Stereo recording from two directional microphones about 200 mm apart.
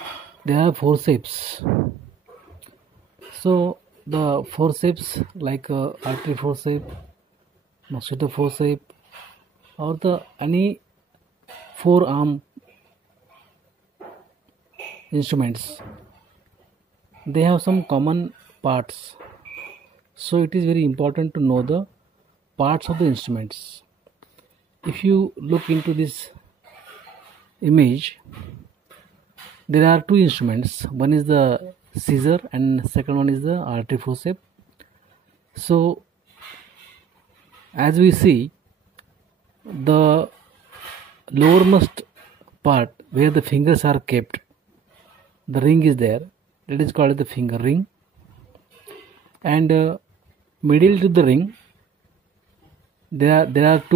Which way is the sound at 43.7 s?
35° right (ahead or behind).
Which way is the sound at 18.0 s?
25° right (ahead or behind).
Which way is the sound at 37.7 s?
55° right (ahead or behind).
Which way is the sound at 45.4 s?
45° right (ahead or behind).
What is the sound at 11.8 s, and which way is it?
Speech, 25° right (ahead or behind).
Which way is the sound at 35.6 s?
35° right (ahead or behind).